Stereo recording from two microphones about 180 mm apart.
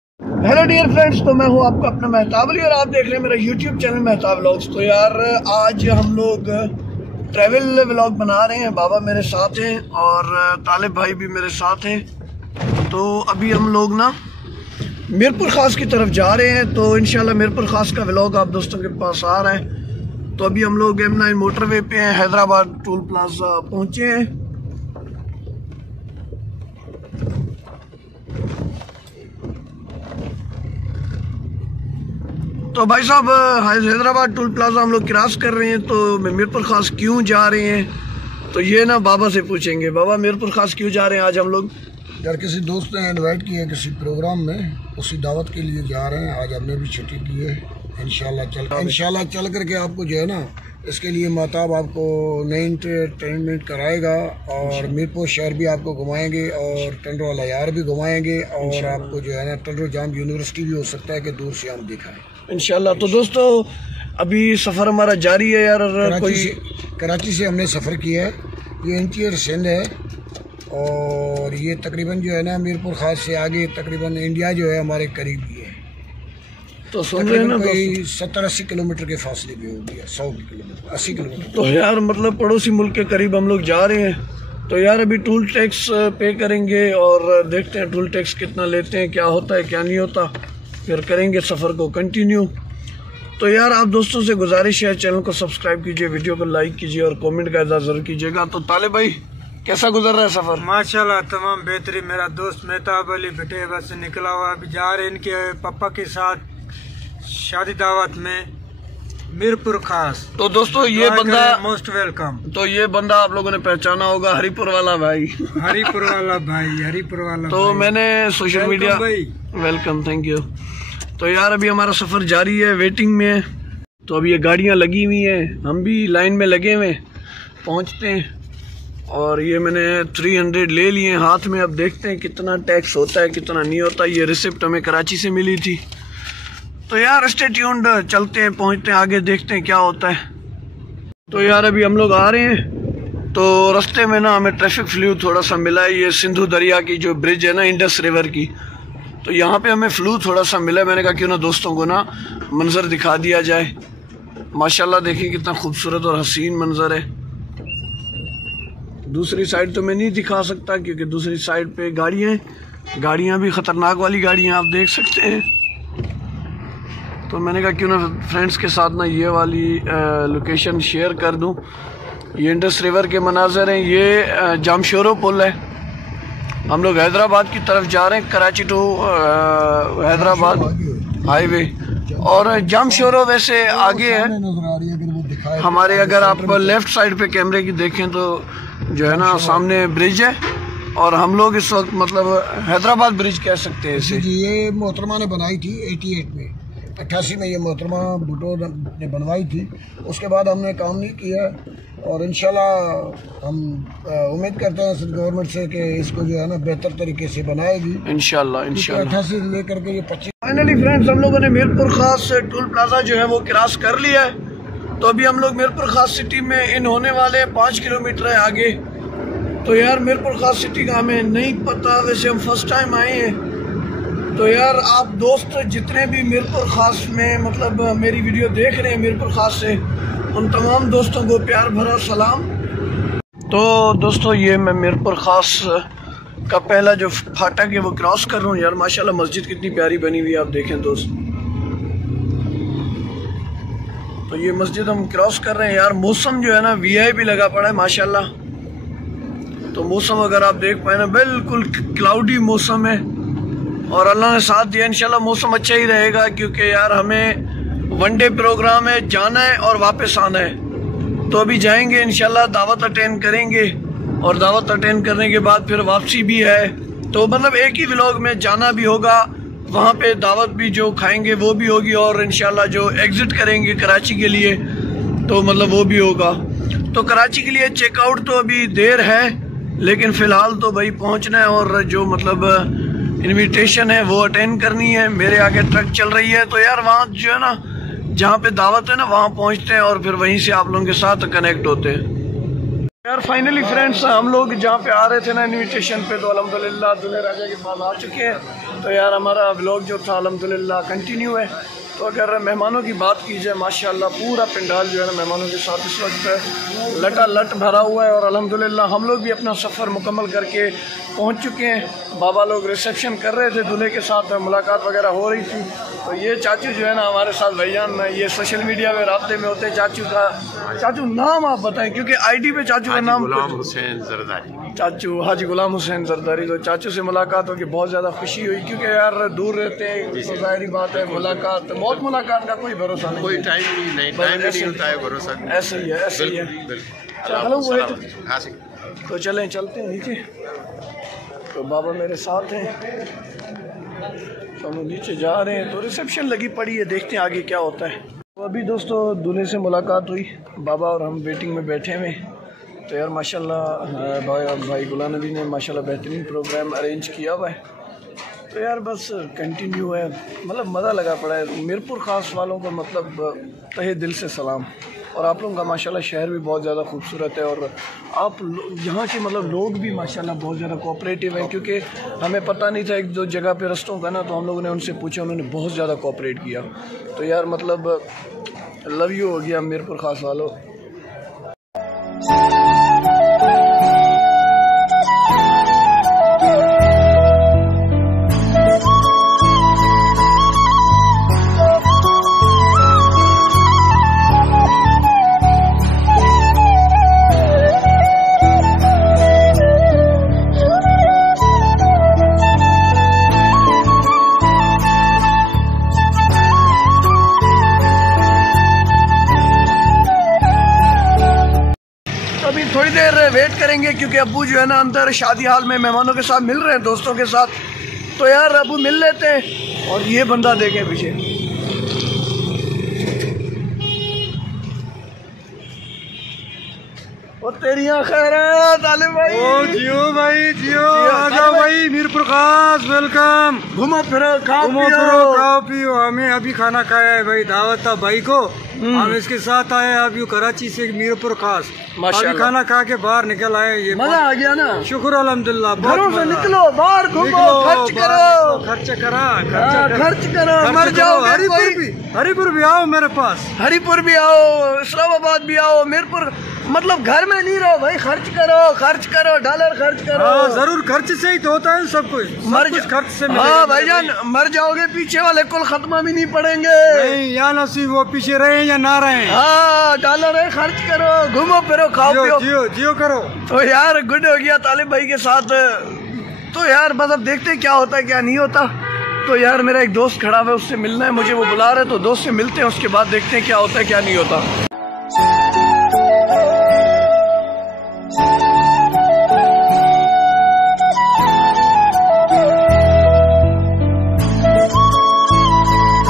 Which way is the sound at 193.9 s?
20° right (ahead or behind).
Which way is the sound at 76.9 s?
30° left (ahead or behind).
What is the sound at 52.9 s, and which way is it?
Speech, 5° left (ahead or behind).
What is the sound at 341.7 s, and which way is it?
A man's voice, 20° left (ahead or behind).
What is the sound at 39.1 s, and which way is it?
A man's voice, 55° left (ahead or behind).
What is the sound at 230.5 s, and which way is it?
A man's voice, 40° left (ahead or behind).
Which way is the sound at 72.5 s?
Centre (ahead or behind).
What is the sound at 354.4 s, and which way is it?
A man's voice, 10° left (ahead or behind).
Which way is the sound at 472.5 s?
20° right (ahead or behind).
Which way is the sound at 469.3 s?
10° left (ahead or behind).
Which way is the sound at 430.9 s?
10° left (ahead or behind).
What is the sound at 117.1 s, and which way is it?
Speech, 10° right (ahead or behind).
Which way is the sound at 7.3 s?
25° left (ahead or behind).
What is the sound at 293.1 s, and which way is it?
Speech, 5° left (ahead or behind).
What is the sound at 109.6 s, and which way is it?
A man's voice, 5° right (ahead or behind).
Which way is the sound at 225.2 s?
5° left (ahead or behind).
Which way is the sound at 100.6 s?
15° right (ahead or behind).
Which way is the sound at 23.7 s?
20° right (ahead or behind).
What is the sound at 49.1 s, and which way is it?
Speech, 5° right (ahead or behind).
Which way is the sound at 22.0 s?
25° right (ahead or behind).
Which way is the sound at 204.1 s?
50° right (ahead or behind).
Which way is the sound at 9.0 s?
25° left (ahead or behind).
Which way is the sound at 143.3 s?
10° right (ahead or behind).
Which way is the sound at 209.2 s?
80° right.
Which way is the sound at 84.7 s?
40° left (ahead or behind).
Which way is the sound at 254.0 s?
10° right (ahead or behind).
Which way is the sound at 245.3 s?
5° right (ahead or behind).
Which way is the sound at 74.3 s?
Centre (ahead or behind).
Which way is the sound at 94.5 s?
5° left (ahead or behind).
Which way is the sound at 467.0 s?
20° right (ahead or behind).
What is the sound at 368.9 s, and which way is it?
A man's voice, 10° left (ahead or behind).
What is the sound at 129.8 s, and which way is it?
A man's voice, centre (ahead or behind).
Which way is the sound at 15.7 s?
Centre (ahead or behind).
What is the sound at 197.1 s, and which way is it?
Speech, 85° right.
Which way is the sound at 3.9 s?
30° left (ahead or behind).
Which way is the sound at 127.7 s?
10° right (ahead or behind).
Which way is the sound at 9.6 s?
5° left (ahead or behind).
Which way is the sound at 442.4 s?
15° right (ahead or behind).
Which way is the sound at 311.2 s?
5° left (ahead or behind).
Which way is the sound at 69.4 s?
5° left (ahead or behind).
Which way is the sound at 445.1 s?
15° right (ahead or behind).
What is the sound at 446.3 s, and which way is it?
A man's voice, centre (ahead or behind).